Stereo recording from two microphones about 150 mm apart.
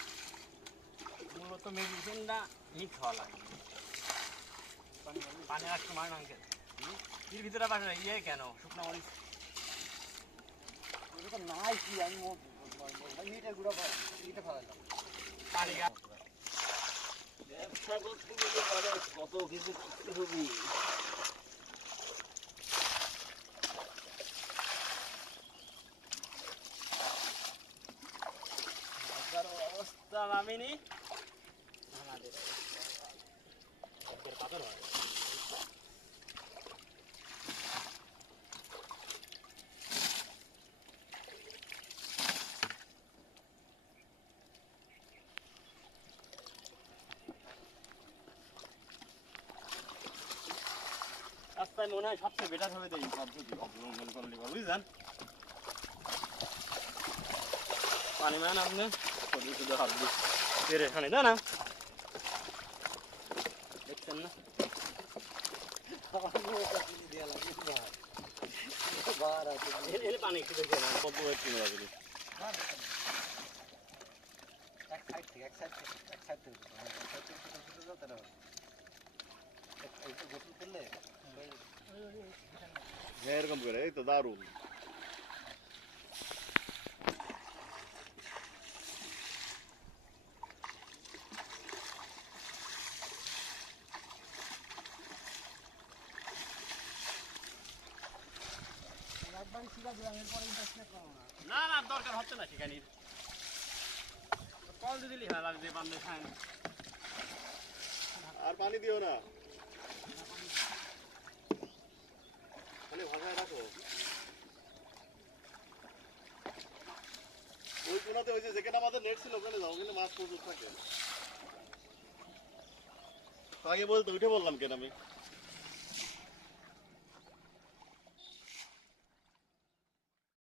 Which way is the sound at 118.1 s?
70° left (ahead or behind).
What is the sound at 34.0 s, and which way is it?
Splash, 30° right (ahead or behind).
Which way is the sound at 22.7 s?
Centre (ahead or behind).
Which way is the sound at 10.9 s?
5° right (ahead or behind).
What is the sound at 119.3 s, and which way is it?
Speech, 35° left (ahead or behind).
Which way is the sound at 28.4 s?
15° left (ahead or behind).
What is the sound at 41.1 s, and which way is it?
Trickle, 70° left (ahead or behind).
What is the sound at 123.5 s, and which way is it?
A man's voice, 40° left (ahead or behind).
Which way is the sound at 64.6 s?
20° right (ahead or behind).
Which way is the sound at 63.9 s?
25° right (ahead or behind).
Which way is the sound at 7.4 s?
15° left (ahead or behind).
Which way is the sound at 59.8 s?
25° left (ahead or behind).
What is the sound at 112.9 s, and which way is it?
Boat, 90° left.